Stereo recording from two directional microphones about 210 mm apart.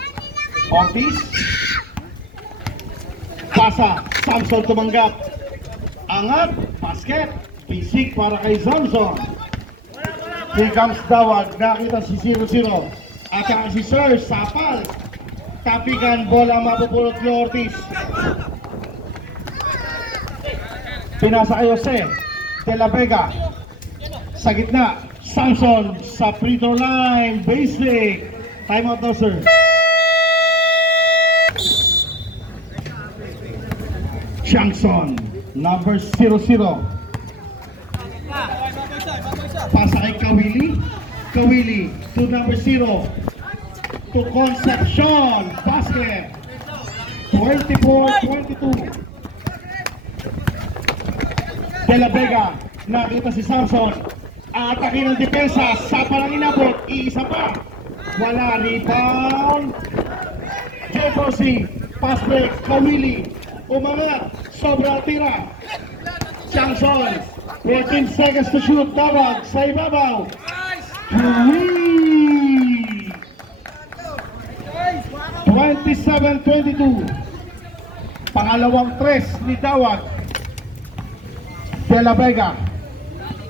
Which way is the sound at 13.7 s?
40° left (ahead or behind).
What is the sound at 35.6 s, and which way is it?
Speech, 30° right (ahead or behind).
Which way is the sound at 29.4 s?
45° left (ahead or behind).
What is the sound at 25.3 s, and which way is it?
Speech, 40° right (ahead or behind).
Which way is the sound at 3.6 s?
35° right (ahead or behind).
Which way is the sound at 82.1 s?
25° right (ahead or behind).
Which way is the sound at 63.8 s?
40° left (ahead or behind).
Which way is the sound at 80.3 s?
35° left (ahead or behind).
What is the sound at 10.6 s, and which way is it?
A man's voice, 15° right (ahead or behind).